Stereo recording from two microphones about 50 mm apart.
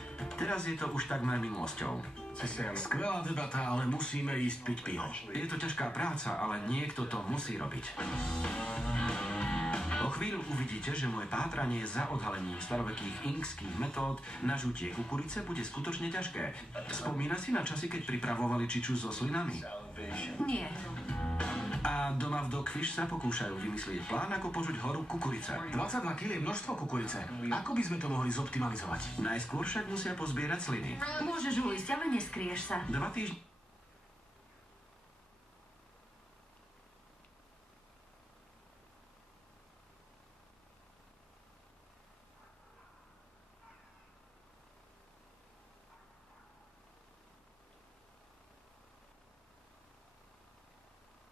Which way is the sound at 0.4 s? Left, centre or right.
Centre.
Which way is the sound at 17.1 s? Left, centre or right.
Left.